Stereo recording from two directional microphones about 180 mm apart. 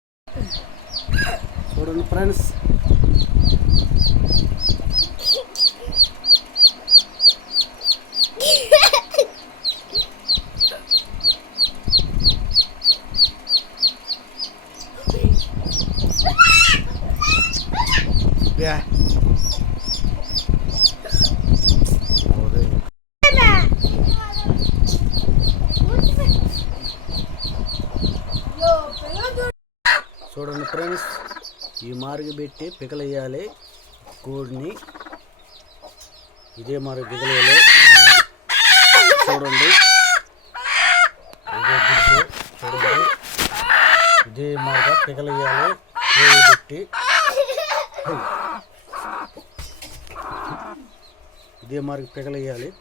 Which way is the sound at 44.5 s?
25° left (ahead or behind).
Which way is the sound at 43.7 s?
35° left (ahead or behind).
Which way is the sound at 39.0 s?
10° right (ahead or behind).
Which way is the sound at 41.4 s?
30° left (ahead or behind).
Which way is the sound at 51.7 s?
Centre (ahead or behind).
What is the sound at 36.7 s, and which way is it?
Speech, 5° right (ahead or behind).